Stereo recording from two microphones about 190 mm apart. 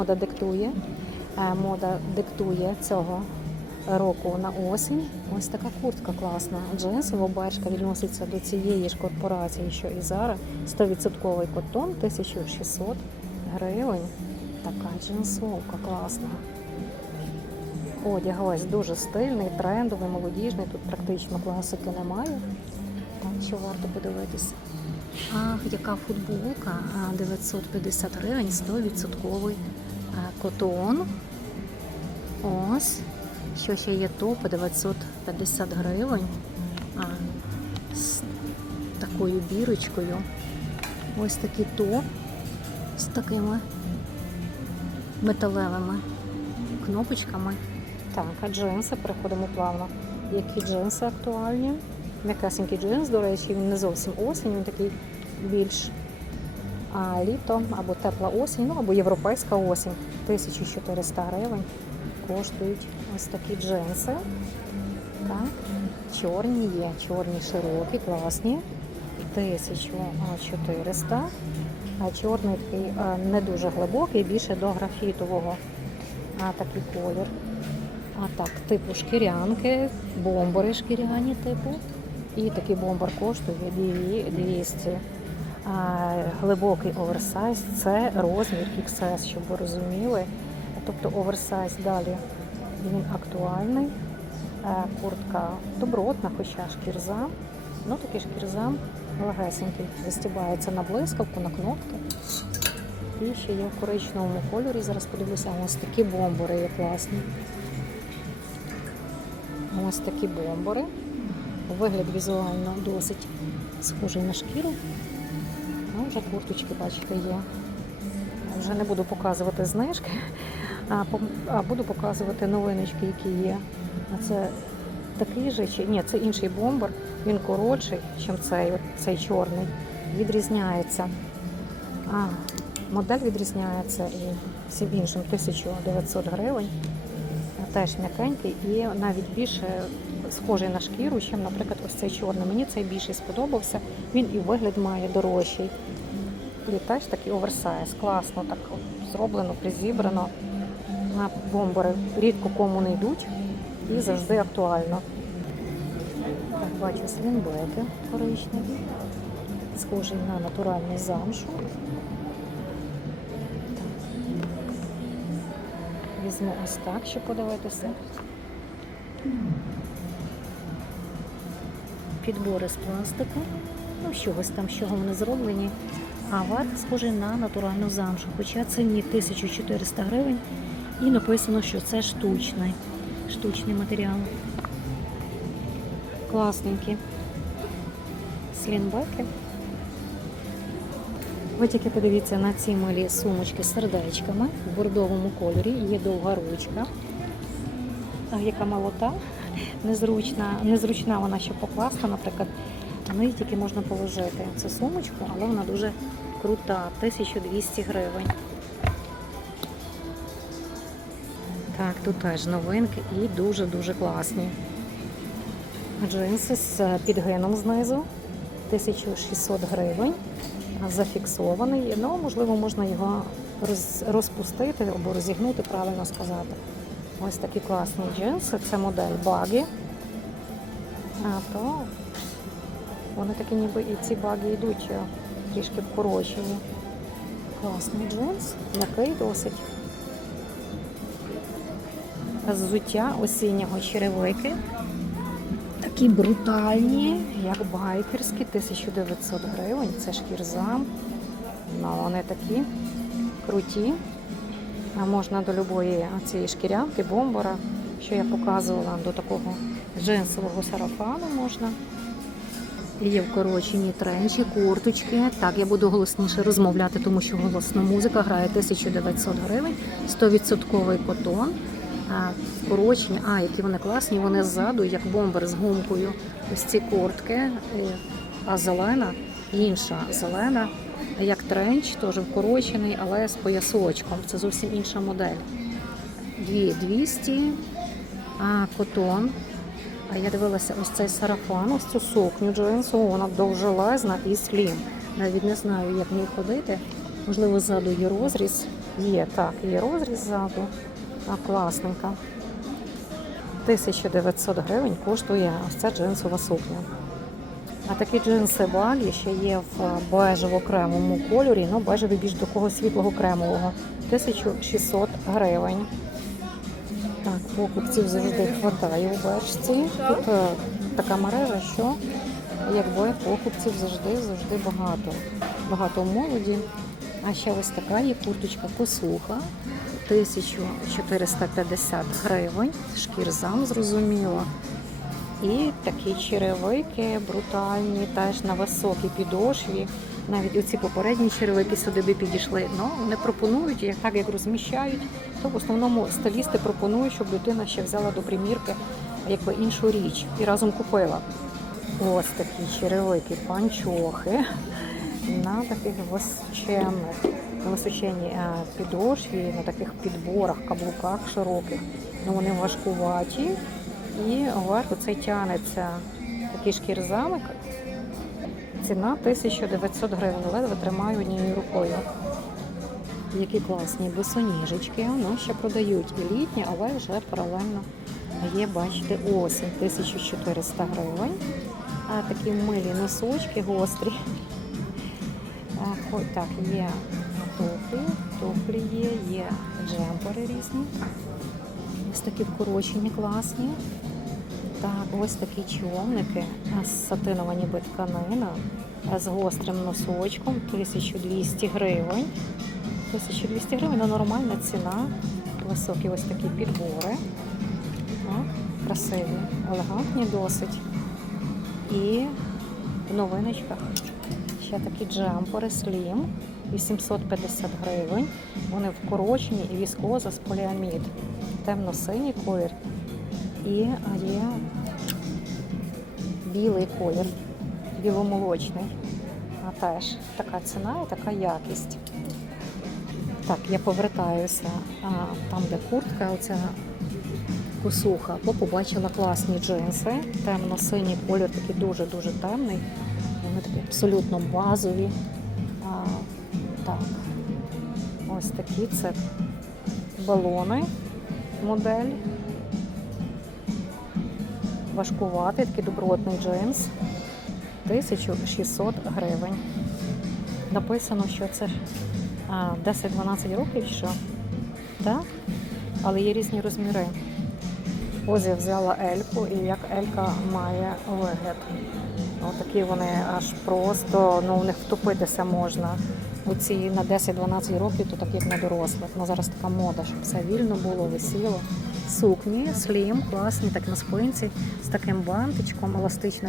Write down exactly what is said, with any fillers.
Мода диктує, мода диктує цього року на осінь. Ось така куртка класна. Джинсова бершка відноситься до цієї ж корпорації, що і Zara. сто відсотків котон, тисяча шістсот гривень. Така джинсовка класна. Одяг ось дуже стильний, трендовий, молодіжний. Тут практично класики немає. Так що варто подивитися. Ах, яка футболка, дев'ятсот п'ятдесят гривень, сто відсотків котон. Ось. Що ще є топи, дев'ятсот п'ятдесят гривень. А, з такою бірочкою. Ось такий топ з такими металевими кнопочками. Так, а джинси, переходимо плавно. Які джинси актуальні? М'якесенький джинс, до речі, він не зовсім осінь, він такий більш а, літо, або тепла осінь, ну або європейська осінь. тисяча чотириста гривень коштують ось такі джинси. Так, чорні є, чорні широкі, класні. тисяча чотириста. А чорний такий а, не дуже глибокий, більше до графітового. А такий колір. А так, типу шкірянки, бомбери шкіряні типу. І такий бомбер коштує двісті. А, глибокий оверсайз – це розмір ікс ес, щоб ви розуміли. Тобто оверсайз далі він актуальний. А, куртка добротна, хоча шкірза. Ну такий шкірза легесенький. Застібається на блискавку, на кнопки. І ще є в коричневому кольорі. Зараз подивлюся, ось такі бомбери є класні. Ось такі бомбери. Вигляд візуально досить схожий на шкіру. А вже курточки, бачите, є. Вже не буду показувати знижки, а буду показувати новиночки, які є. Це такий же, чи ні, це інший бомбер. Він коротший, ніж цей, цей чорний. Відрізняється. А, модель відрізняється і всім іншим тисяча дев'ятсот гривень. Теж м'якенький і навіть більше схожий на шкіру, ніж, наприклад, ось цей чорний. Мені цей більше сподобався. Він і вигляд має дорожчий. І теж такий оверсайз. Класно так зроблено, призібрано. Бомбери рідко кому не йдуть і завжди актуально. Так, бачу слінбеки коричневі, схожий на натуральну замшу. Візьму ось так, щоб подивитися. Підбори з пластику. Ну, чогось там, з чого вони зроблені. А верх схожий на натуральну замшу. Хоча ціні тисяча чотириста гривень. І написано, що це штучний, штучний матеріал. Класненькі. Слінбеки. Ви тільки подивіться на ці милі сумочки з сердечками в бордовому кольорі. Є довга ручка. А яка малота. Незручна, незручна вона, щоб покласти, наприклад. На неї тільки можна положити цю сумочку, але вона дуже крута. тисяча двісті гривень. Так, тут теж новинки і дуже-дуже класні. Джинси з підгином знизу. тисяча шістсот гривень. Зафіксований. Ну, можливо, можна його роз, розпустити або розігнути, правильно сказати. Ось такі класні джинси. Це модель багі. А то вони такі ніби і ці баги йдуть трішки вкорочені. Класний джинс, м'який досить. Взуття осіннього черевики. Такі брутальні, як байкерські, тисяча дев'ятсот гривень. Це шкірза. Ну, вони такі круті. А можна до любої цієї шкірянки, бомбера, що я показувала, до такого джинсового сарафану можна. Є вкорочені тренчі, курточки. Так, я буду голосніше розмовляти, тому що голосна музика грає тисяча дев'ятсот гривень. сто відсотків котон. Вкорочені. А, які вони класні. Вони ззаду, як бомбер з гумкою. Ось ці куртки. А зелена, інша зелена. Як тренч, теж вкорочений, але з поясочком. Це зовсім інша модель. Дві двісті. А, котон. А я дивилася ось цей сарафан, ось цю сукню джинсову, вона довжелезна і слім. Навіть не знаю, як мені ходити. Можливо, ззаду є розріз. Є, так, є розріз ззаду. А, класненька. тисяча дев'ятсот гривень коштує ось ця джинсова сукня. А такі джинси багі ще є в бежево-кремовому кольорі, ну бежевий більш до такого світлого кремового. тисяча шістсот гривень. Так, покупців завжди хватає у бежці. Тут е, така мережа, що якби покупців завжди, завжди багато. Багато молоді. А ще ось така є курточка косуха. тисяча чотириста п'ятдесят гривень. Шкірзам, зрозуміло. І такі черевики брутальні, теж на високій підошві. Навіть оці попередні черевики сюди би підійшли. Ну, вони пропонують, як так як розміщають, то в основному стилісти пропонують, щоб людина ще взяла до примірки якби іншу річ і разом купила. Ось такі черевики, панчохи на таких височенних, на височенній підошві, на таких підборах, каблуках широких. Ну, вони важкуваті. І вверх оцей тянеться такий шкірзамик. Ціна тисяча дев'ятсот гривень, ледве тримаю однією рукою. Які класні босоніжечки, ну, ще продають і літні, але вже паралельно є, бачите, осінь, тисяча чотириста гривень. А такі милі носочки гострі. А, так, є туфлі, туфлі є, є джемпери різні. Ось такі вкорочені, класні. Так, ось такі човники, сатинова ніби тканина, з гострим носочком, тисяча двісті гривень. тисяча двісті гривень, ну, нормальна ціна. Високі ось такі підбори. Так, красиві, елегантні досить. І в новиночках ще такі джемпери Slim, вісімсот п'ятдесят гривень. Вони вкорочені і віскоза з поліамід. Темно-синій колір і є білий колір, біломолочний. А теж така ціна і така якість. Так, я повертаюся а, там, де куртка, оця косуха, бо побачила класні джинси. Темно-синій колір, такий дуже-дуже темний. Вони такі абсолютно базові. А, так, ось такі це балони. Модель. Важкуватий, такий добротний джинс. тисяча шістсот гривень. Написано, що це десять-дванадцять років, що? Так? Але є різні розміри. Ось я взяла Ельку, і як Елька має вигляд. Отакі вони аж просто, ну, в них втопитися можна. Оці на десять-дванадцять років, то так як на дорослих. Ну, зараз така мода, щоб все вільно було, висіло. Сукні, слім, класні, так на спинці, з таким бантичком, еластична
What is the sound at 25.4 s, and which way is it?
Speech, 20° left (ahead or behind).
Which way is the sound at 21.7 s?
20° left (ahead or behind).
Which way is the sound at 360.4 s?
5° left (ahead or behind).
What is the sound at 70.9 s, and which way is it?
Speech, 10° left (ahead or behind).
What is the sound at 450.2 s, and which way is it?
Speech, 10° left (ahead or behind).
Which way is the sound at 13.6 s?
10° left (ahead or behind).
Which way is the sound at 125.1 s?
10° left (ahead or behind).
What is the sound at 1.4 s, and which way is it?
Speech, 20° left (ahead or behind).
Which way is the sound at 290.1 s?
20° left (ahead or behind).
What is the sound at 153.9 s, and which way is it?
Speech, 10° left (ahead or behind).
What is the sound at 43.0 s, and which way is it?
Music, 20° left (ahead or behind).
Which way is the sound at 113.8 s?
30° left (ahead or behind).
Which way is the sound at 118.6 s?
10° left (ahead or behind).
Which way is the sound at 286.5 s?
20° left (ahead or behind).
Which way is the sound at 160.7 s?
15° left (ahead or behind).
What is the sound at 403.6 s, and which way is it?
Speech, 5° left (ahead or behind).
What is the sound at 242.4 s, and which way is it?
A child's voice, 10° left (ahead or behind).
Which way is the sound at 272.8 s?
20° left (ahead or behind).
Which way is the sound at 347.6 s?
10° left (ahead or behind).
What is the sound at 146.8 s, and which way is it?
Speech, 10° left (ahead or behind).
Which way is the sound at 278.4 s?
20° left (ahead or behind).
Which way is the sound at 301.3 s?
15° left (ahead or behind).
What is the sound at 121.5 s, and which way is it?
Speech, 5° left (ahead or behind).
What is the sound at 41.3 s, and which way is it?
A woman's voice, 20° left (ahead or behind).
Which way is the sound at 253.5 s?
5° left (ahead or behind).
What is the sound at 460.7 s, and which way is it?
Speech, 10° left (ahead or behind).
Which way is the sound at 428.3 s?
10° left (ahead or behind).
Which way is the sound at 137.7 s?
15° left (ahead or behind).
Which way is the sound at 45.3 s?
20° left (ahead or behind).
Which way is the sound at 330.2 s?
15° left (ahead or behind).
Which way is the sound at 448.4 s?
10° left (ahead or behind).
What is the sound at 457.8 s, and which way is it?
Speech, 10° left (ahead or behind).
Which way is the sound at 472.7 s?
5° left (ahead or behind).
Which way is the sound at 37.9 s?
20° left (ahead or behind).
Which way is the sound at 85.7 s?
5° left (ahead or behind).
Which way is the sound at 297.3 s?
25° left (ahead or behind).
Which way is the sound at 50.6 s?
15° left (ahead or behind).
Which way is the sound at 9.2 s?
15° left (ahead or behind).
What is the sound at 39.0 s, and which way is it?
Speech, 20° left (ahead or behind).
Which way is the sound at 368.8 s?
10° left (ahead or behind).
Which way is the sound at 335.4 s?
10° left (ahead or behind).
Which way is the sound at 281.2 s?
25° left (ahead or behind).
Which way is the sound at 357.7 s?
10° left (ahead or behind).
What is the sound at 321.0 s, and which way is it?
Speech, 15° left (ahead or behind).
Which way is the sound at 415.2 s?
5° left (ahead or behind).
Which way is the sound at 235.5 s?
10° left (ahead or behind).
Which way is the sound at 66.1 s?
15° left (ahead or behind).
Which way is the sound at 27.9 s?
15° left (ahead or behind).